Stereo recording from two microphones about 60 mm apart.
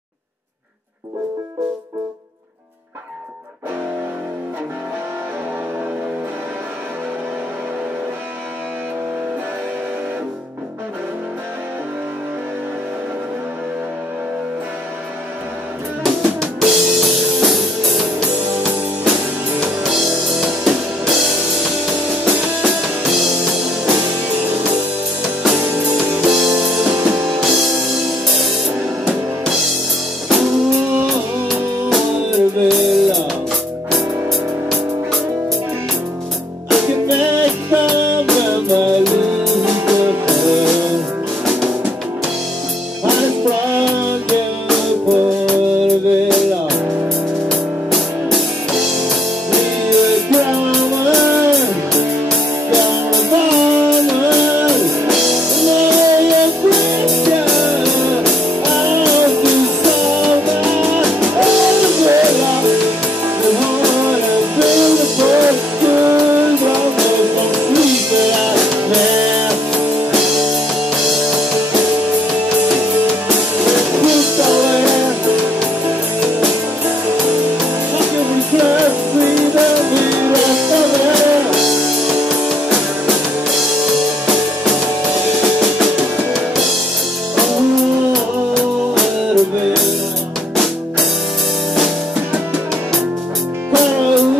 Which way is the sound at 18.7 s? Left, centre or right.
Right.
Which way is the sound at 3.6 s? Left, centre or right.
Right.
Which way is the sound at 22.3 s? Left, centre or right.
Right.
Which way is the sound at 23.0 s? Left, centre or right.
Centre.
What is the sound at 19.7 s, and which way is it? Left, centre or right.
Music, centre.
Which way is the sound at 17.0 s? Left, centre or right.
Centre.